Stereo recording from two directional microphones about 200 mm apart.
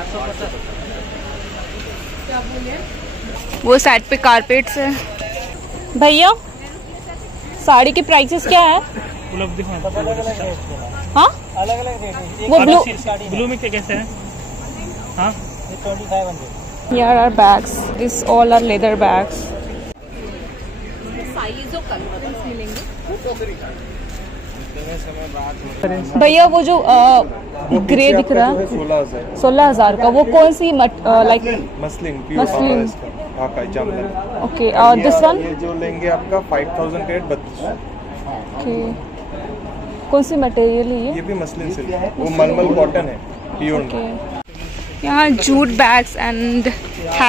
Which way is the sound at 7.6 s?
25° right (ahead or behind).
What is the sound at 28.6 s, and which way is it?
A woman's voice, 10° right (ahead or behind).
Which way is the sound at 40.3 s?
20° right (ahead or behind).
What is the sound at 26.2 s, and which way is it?
A man's voice, 40° right (ahead or behind).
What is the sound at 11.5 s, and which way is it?
Speech, 15° right (ahead or behind).